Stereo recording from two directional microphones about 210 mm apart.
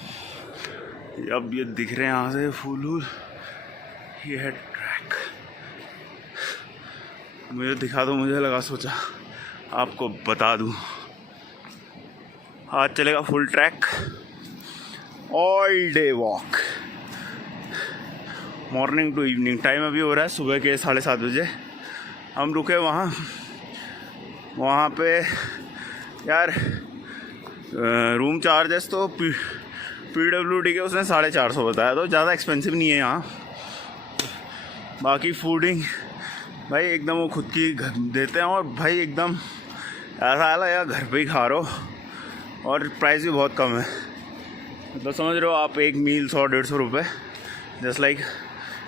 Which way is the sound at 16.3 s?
20° right (ahead or behind).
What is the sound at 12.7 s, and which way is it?
Speech, centre (ahead or behind).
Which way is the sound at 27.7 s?
15° right (ahead or behind).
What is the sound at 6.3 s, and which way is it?
Crow, 20° right (ahead or behind).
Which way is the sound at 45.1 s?
25° right (ahead or behind).